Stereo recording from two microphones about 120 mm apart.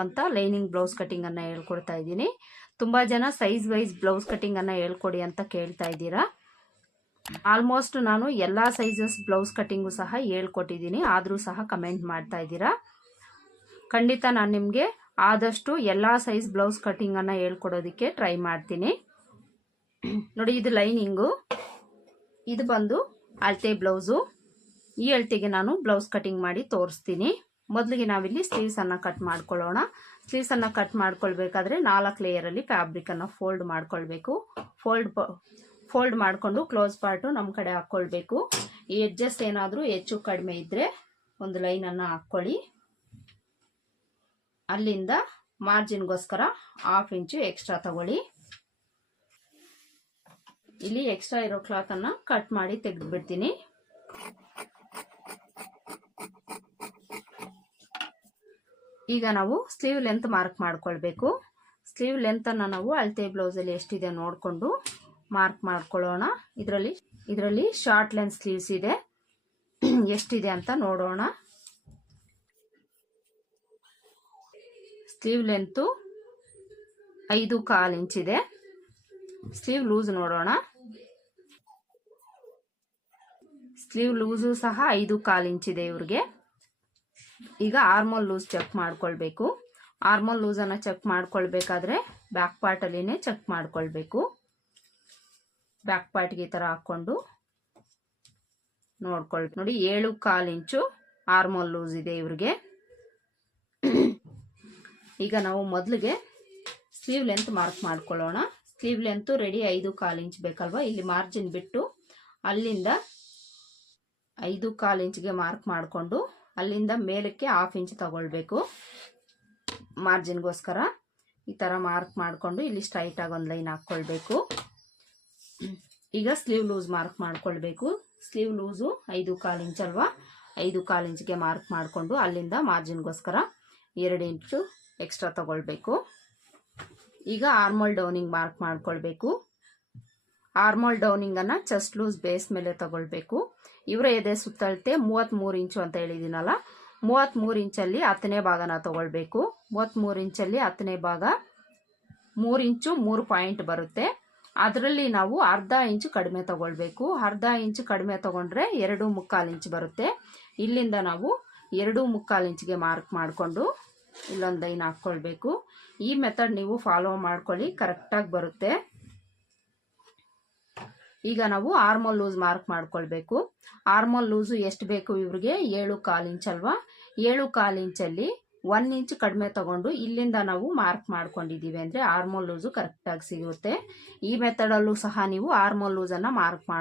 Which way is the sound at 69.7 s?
30° left (ahead or behind).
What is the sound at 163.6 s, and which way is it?
Speech, 20° left (ahead or behind).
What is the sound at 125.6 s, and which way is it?
A woman's voice, 35° left (ahead or behind).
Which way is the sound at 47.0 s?
45° left (ahead or behind).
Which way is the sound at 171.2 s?
25° left (ahead or behind).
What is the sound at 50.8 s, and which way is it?
Speech, 40° left (ahead or behind).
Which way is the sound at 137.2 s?
35° left (ahead or behind).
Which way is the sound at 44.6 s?
40° left (ahead or behind).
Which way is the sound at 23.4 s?
10° left (ahead or behind).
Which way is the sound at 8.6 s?
Centre (ahead or behind).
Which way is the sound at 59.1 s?
25° left (ahead or behind).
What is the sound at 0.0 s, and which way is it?
A woman's voice, 15° left (ahead or behind).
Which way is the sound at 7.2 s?
Centre (ahead or behind).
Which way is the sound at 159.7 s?
40° left (ahead or behind).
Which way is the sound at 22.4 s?
25° left (ahead or behind).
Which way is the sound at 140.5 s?
25° left (ahead or behind).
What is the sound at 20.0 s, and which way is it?
A woman's voice, 20° left (ahead or behind).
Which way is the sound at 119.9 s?
30° left (ahead or behind).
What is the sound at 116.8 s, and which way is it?
Speech, 30° left (ahead or behind).